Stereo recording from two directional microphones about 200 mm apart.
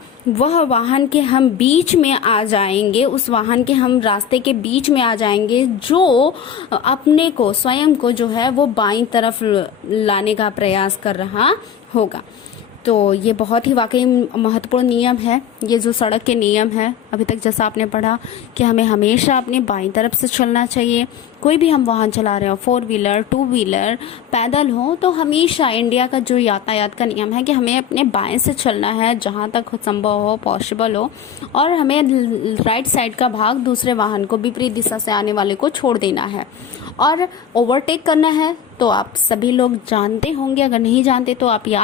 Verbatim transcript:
वह वाहन के हम बीच में आ जाएंगे, उस वाहन के हम रास्ते के बीच में आ जाएंगे जो अपने को स्वयं को जो है वो बाईं तरफ लाने का प्रयास कर रहा होगा। तो ये बहुत ही वाकई महत्वपूर्ण नियम है। ये जो सड़क के नियम है अभी तक जैसा आपने पढ़ा कि हमें हमेशा अपने बाईं तरफ से चलना चाहिए। कोई भी हम वाहन चला रहे हो, फोर व्हीलर, टू व्हीलर, पैदल हो, तो हमेशा इंडिया का जो यातायात का नियम है कि हमें अपने बाएं से चलना है जहाँ तक संभव हो, पॉसिबल हो, और हमें राइट साइड का भाग दूसरे वाहन को विपरीत दिशा से आने वाले को छोड़ देना है। और ओवरटेक करना है तो आप सभी लोग जानते होंगे, अगर नहीं जानते तो आप याद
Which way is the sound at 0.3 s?
30° left (ahead or behind).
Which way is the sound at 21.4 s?
30° left (ahead or behind).